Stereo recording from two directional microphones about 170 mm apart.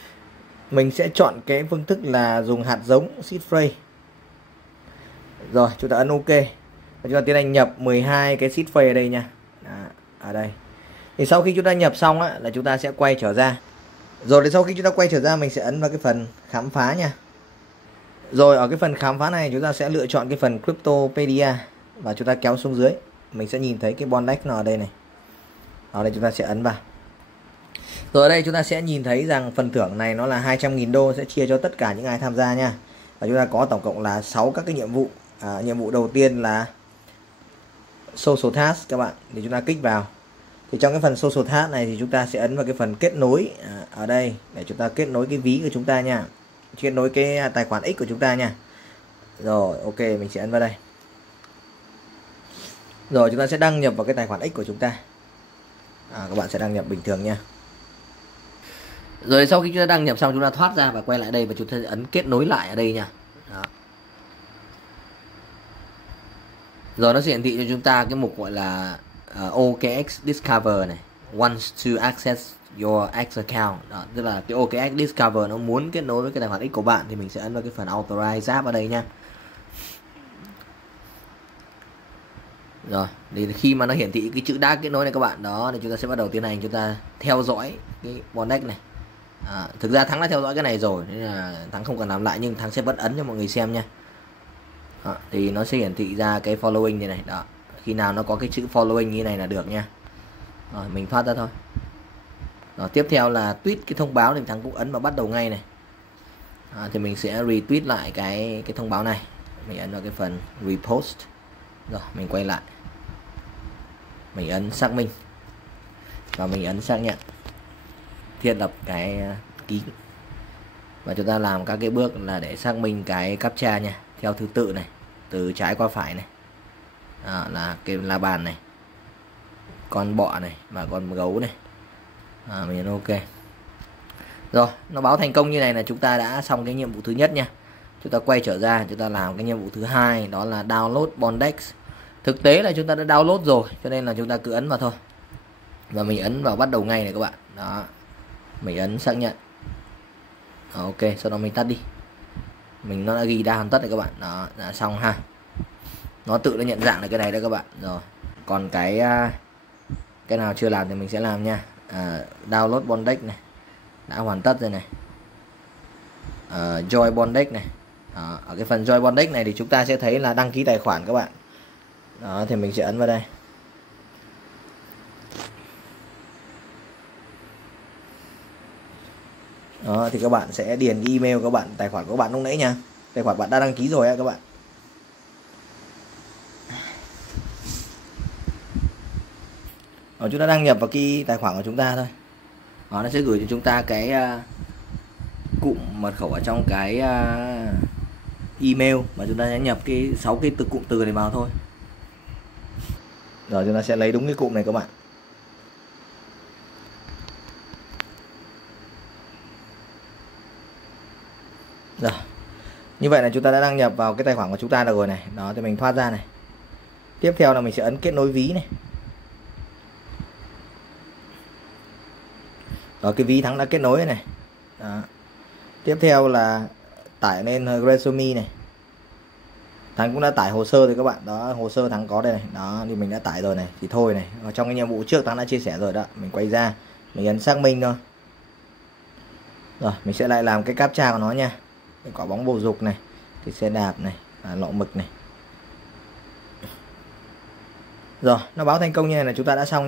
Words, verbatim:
Mình sẽ chọn cái phương thức là dùng hạt giống seed phrase. Rồi chúng ta ấn OK và chúng ta tiến hành nhập mười hai cái seed phrase ở đây nha. Đó, ở đây. Thì sau khi chúng ta nhập xong á, là chúng ta sẽ quay trở ra. Rồi đến sau khi chúng ta quay trở ra, mình sẽ ấn vào cái phần khám phá nha. Rồi ở cái phần khám phá này chúng ta sẽ lựa chọn cái phần Cryptopedia và chúng ta kéo xuống dưới. Mình sẽ nhìn thấy cái Bondex nó ở đây này. Ở đây chúng ta sẽ ấn vào. Rồi ở đây chúng ta sẽ nhìn thấy rằng phần thưởng này nó là hai trăm nghìn đô, sẽ chia cho tất cả những ai tham gia nha. Và chúng ta có tổng cộng là sáu các cái nhiệm vụ. À, nhiệm vụ đầu tiên là Social Task các bạn. Thì chúng ta kích vào. Thì trong cái phần Social Task này thì chúng ta sẽ ấn vào cái phần kết nối à, ở đây để chúng ta kết nối cái ví của chúng ta nha. Kết nối cái tài khoản X của chúng ta nha. Rồi OK, mình sẽ ấn vào đây. Rồi chúng ta sẽ đăng nhập vào cái tài khoản X của chúng ta. À, các bạn sẽ đăng nhập bình thường nha. Rồi sau khi chúng ta đăng nhập xong, chúng ta thoát ra và quay lại đây và chúng ta ấn kết nối lại ở đây nha. Đó. Rồi nó sẽ hiển thị cho chúng ta cái mục gọi là uh, O K X Discover này, wants to access your X account. Đó, tức là cái O K X Discover nó muốn kết nối với cái tài khoản X của bạn thì mình sẽ ấn vào cái phần Authorize app ở đây nha. Rồi, thì khi mà nó hiển thị cái chữ đã kết nối này các bạn, đó thì chúng ta sẽ bắt đầu tiến hành chúng ta theo dõi cái Bondex này. À, thực ra Thắng đã theo dõi cái này rồi nên là Thắng không cần làm lại, nhưng Thắng sẽ vẫn ấn cho mọi người xem nha. Đó, thì nó sẽ hiển thị ra cái following như này. Đó, khi nào nó có cái chữ following như này là được nha. Rồi mình thoát ra thôi. Rồi, tiếp theo là tweet cái thông báo thì Thắng cũng ấn vào bắt đầu ngay này. À, thì mình sẽ retweet lại cái cái thông báo này. Mình ấn vào cái phần repost. Rồi mình quay lại, mình ấn xác minh và mình ấn xác nhận, thiết lập cái ký và chúng ta làm các cái bước là để xác minh cái captcha nha, theo thứ tự này, từ trái qua phải này. À, là cái la bàn này, con bọ này và con gấu này. À, mình ấn OK. Rồi nó báo thành công như này là chúng ta đã xong cái nhiệm vụ thứ nhất nha. Chúng ta quay trở ra, chúng ta làm cái nhiệm vụ thứ hai, đó là download Bondex. Thực tế là chúng ta đã download rồi, cho nên là chúng ta cứ ấn vào thôi. Và mình ấn vào bắt đầu ngay này các bạn. Đó. Mình ấn xác nhận. Đó, OK, sau đó mình tắt đi. Mình nó đã ghi đã hoàn tất rồi các bạn. Đó, đã xong ha. Nó tự nó nhận dạng là cái này đó các bạn. Rồi. Còn cái cái nào chưa làm thì mình sẽ làm nha. À, download Bondex này. Đã hoàn tất rồi này. Uh, Join Bondex này. Đó, ở cái phần Join Bondex này thì chúng ta sẽ thấy là đăng ký tài khoản các bạn. Đó, thì mình sẽ ấn vào đây. Đó, thì các bạn sẽ điền cái email các bạn, tài khoản của các bạn lúc nãy nha. Tài khoản bạn đã đăng ký rồi á các bạn. Đó, chúng ta đăng nhập vào cái tài khoản của chúng ta thôi. Đó, nó sẽ gửi cho chúng ta cái uh, cụm mật khẩu ở trong cái uh, email mà chúng ta sẽ nhập cái sáu cái từ cụm từ này vào thôi. Rồi chúng ta sẽ lấy đúng cái cụm này các bạn. Rồi. Như vậy là chúng ta đã đăng nhập vào cái tài khoản của chúng ta được rồi này. Đó thì mình thoát ra này. Tiếp theo là mình sẽ ấn kết nối ví này. Rồi cái ví Thắng đã kết nối này. Đó. Tiếp theo là tải lên resume này. Thắng cũng đã tải hồ sơ rồi các bạn. Đó, hồ sơ Thắng có đây này. Đó, thì mình đã tải rồi này. Thì thôi này, ở trong cái nhiệm vụ trước Thắng đã chia sẻ rồi đó. Mình quay ra, mình ấn xác minh thôi. Rồi, mình sẽ lại làm cái captcha của nó nha. Cái quả bóng bầu dục này, cái xe đạp này, à, lọ mực này. Rồi, nó báo thành công như này là chúng ta đã xong.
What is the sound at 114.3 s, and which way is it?
A man's voice, 20° right (ahead or behind).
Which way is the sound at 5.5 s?
20° right (ahead or behind).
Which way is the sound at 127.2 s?
15° right (ahead or behind).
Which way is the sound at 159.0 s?
15° right (ahead or behind).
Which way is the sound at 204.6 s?
5° right (ahead or behind).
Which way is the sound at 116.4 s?
20° right (ahead or behind).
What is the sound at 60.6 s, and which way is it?
Speech, 35° right (ahead or behind).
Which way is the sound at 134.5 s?
15° right (ahead or behind).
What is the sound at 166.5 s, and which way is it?
Speech, 20° right (ahead or behind).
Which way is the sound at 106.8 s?
15° right (ahead or behind).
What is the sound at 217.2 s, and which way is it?
Speech, 15° right (ahead or behind).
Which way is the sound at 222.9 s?
15° right (ahead or behind).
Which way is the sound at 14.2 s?
5° right (ahead or behind).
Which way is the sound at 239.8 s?
10° right (ahead or behind).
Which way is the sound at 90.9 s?
25° right (ahead or behind).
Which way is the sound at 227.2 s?
20° right (ahead or behind).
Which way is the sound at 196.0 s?
15° right (ahead or behind).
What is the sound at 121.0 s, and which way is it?
A man's voice, 20° right (ahead or behind).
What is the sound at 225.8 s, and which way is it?
Speech, 20° right (ahead or behind).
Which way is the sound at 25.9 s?
10° right (ahead or behind).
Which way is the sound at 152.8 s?
15° right (ahead or behind).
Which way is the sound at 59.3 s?
10° right (ahead or behind).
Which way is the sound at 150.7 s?
15° right (ahead or behind).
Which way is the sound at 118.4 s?
15° right (ahead or behind).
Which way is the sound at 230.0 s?
15° right (ahead or behind).